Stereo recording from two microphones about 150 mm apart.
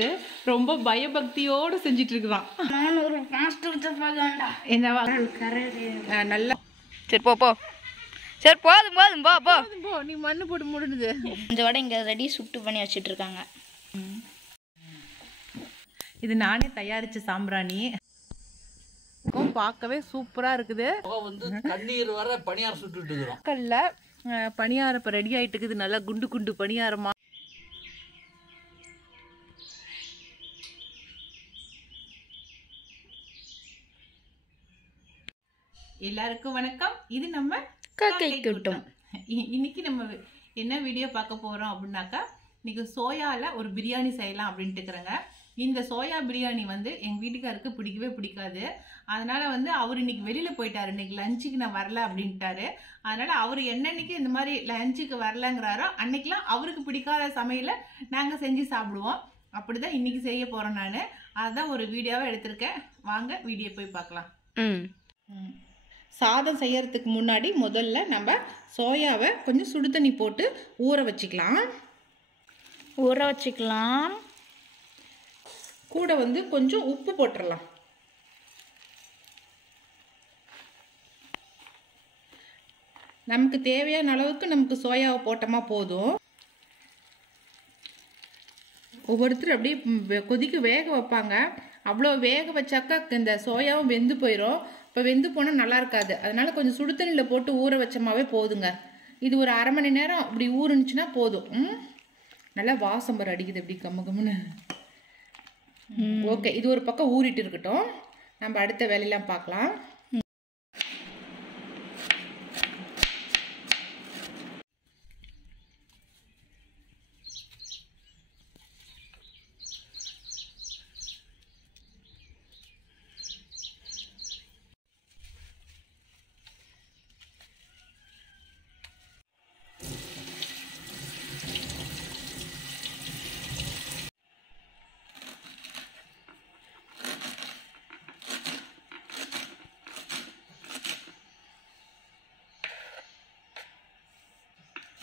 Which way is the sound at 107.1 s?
90° right.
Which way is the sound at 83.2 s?
75° right (ahead or behind).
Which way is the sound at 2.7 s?
45° left (ahead or behind).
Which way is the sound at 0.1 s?
Centre (ahead or behind).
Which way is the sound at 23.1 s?
Centre (ahead or behind).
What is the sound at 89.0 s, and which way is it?
A woman's voice, 85° right.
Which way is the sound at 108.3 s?
75° right (ahead or behind).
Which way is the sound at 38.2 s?
5° right (ahead or behind).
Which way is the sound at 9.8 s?
25° left (ahead or behind).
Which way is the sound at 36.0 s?
15° right (ahead or behind).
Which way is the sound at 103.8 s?
90° right.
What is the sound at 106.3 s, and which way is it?
Speech, 75° right (ahead or behind).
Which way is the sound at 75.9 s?
90° right.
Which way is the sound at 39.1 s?
15° right (ahead or behind).